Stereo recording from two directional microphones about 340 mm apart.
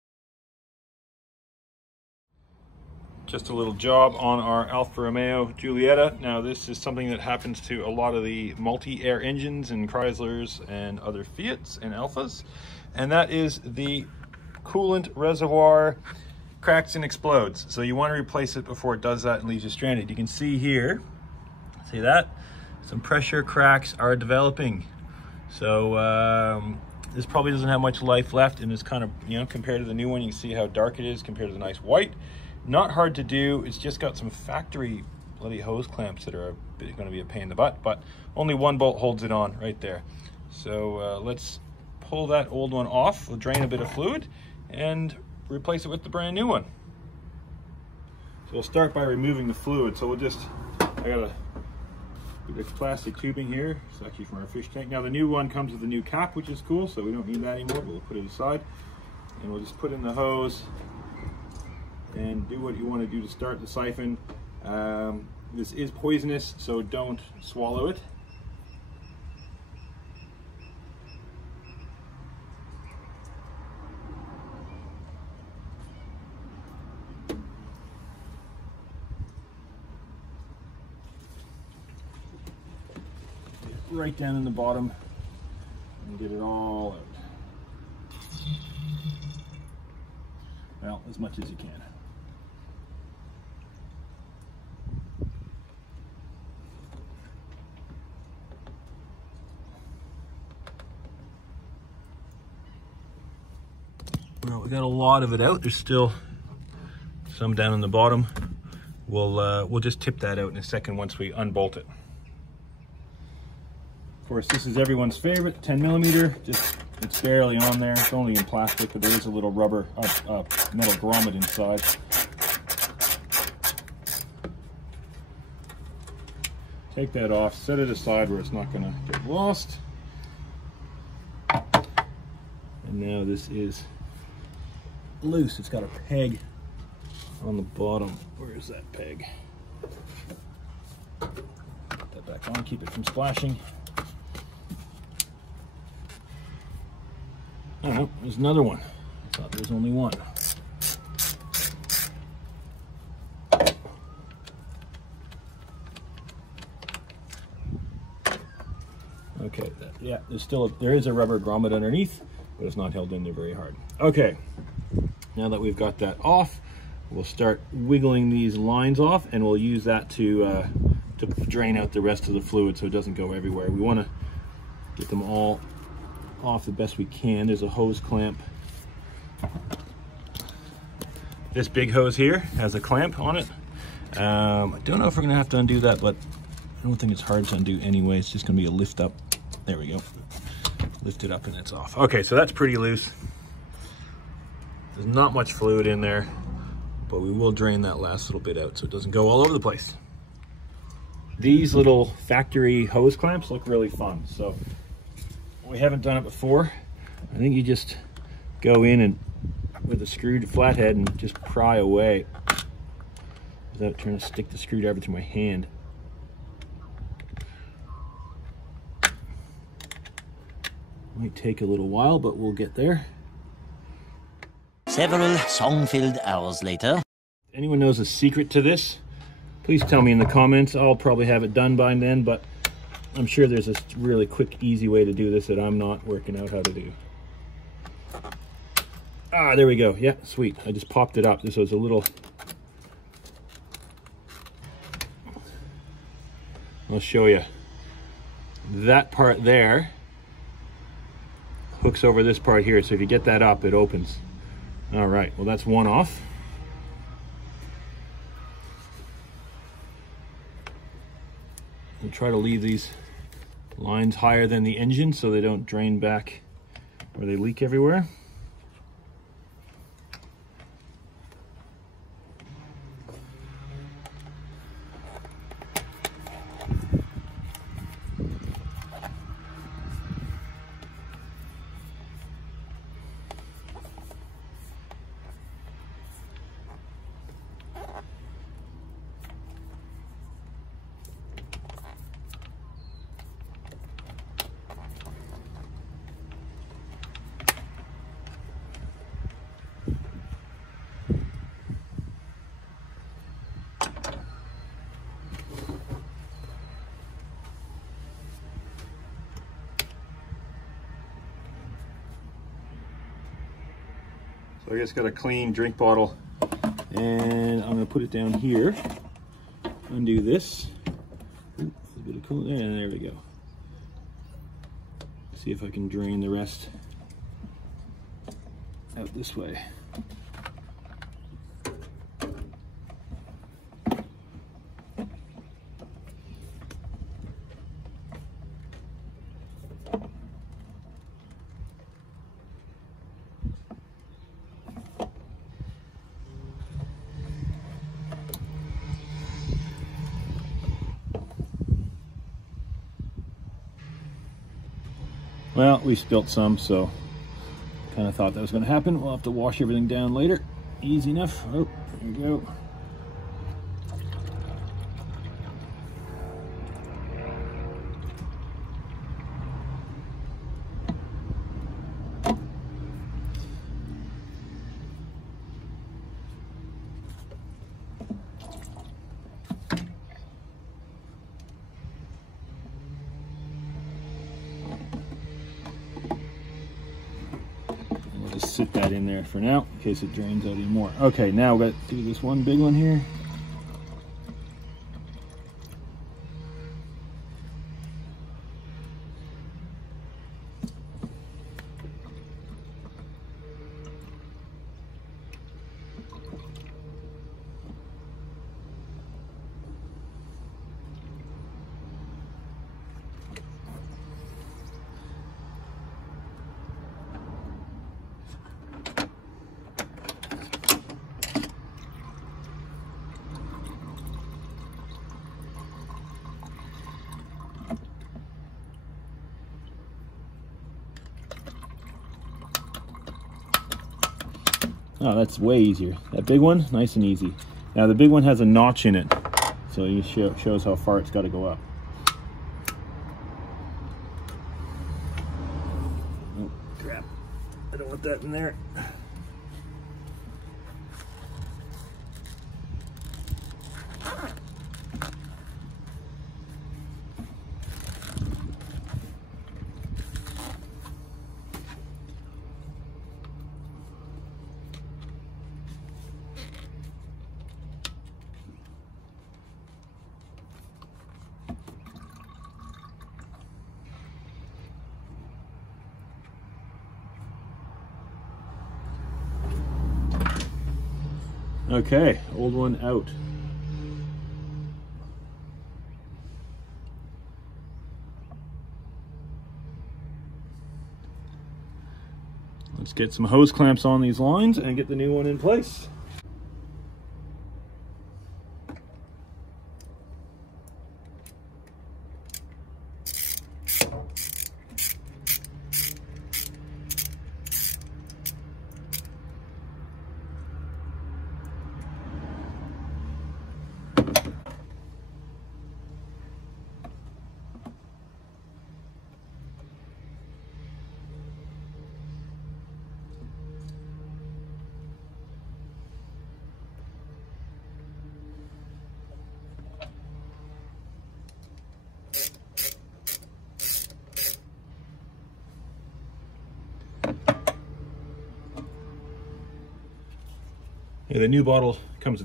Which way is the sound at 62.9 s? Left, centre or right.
Centre.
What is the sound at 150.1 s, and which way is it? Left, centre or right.
Ratchet, centre.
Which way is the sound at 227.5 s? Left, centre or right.
Right.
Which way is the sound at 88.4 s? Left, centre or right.
Centre.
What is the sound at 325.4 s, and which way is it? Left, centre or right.
Speech, centre.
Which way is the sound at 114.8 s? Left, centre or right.
Centre.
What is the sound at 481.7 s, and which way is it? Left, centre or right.
Speech, centre.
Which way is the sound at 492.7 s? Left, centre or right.
Centre.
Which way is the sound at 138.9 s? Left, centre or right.
Right.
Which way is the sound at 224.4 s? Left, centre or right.
Centre.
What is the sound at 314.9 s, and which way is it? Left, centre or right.
Speech, centre.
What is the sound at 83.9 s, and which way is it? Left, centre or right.
Speech, centre.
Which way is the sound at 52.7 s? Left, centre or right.
Centre.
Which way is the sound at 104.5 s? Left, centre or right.
Centre.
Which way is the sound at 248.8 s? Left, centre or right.
Right.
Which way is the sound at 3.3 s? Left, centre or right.
Centre.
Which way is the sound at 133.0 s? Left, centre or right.
Right.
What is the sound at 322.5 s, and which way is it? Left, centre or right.
Speech, centre.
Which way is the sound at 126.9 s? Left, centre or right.
Centre.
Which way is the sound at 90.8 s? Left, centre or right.
Centre.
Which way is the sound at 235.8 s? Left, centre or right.
Right.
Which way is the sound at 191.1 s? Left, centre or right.
Centre.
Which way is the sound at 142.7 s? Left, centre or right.
Centre.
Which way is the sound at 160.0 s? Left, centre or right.
Centre.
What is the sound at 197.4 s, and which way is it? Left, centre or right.
Speech, centre.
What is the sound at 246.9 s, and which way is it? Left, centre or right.
Speech, right.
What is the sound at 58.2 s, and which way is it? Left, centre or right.
Speech, centre.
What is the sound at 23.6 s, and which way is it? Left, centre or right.
Speech, centre.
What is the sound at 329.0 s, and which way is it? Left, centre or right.
Speech, centre.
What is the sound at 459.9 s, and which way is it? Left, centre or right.
Boat, centre.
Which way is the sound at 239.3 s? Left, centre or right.
Right.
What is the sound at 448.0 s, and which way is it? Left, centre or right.
Speech, centre.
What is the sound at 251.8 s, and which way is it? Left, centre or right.
Speech, right.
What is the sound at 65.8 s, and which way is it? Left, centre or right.
Speech, centre.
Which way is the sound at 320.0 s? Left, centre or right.
Centre.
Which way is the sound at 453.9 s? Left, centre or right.
Centre.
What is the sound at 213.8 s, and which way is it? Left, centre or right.
Speech, right.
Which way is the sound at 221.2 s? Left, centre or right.
Right.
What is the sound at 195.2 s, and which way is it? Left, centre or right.
Speech, centre.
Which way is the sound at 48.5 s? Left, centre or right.
Centre.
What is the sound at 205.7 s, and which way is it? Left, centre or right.
Speech, centre.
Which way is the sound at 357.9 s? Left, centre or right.
Centre.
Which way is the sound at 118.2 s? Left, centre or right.
Centre.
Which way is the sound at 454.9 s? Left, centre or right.
Centre.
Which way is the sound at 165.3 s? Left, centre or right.
Right.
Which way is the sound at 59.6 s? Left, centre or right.
Centre.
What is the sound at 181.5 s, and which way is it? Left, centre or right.
A man's voice, centre.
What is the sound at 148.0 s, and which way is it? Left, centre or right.
Speech, centre.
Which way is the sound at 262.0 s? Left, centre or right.
Right.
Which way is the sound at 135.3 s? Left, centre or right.
Centre.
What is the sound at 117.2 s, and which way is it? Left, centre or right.
Speech, centre.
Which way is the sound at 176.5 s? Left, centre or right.
Right.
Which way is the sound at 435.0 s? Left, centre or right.
Centre.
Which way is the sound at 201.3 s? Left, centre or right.
Right.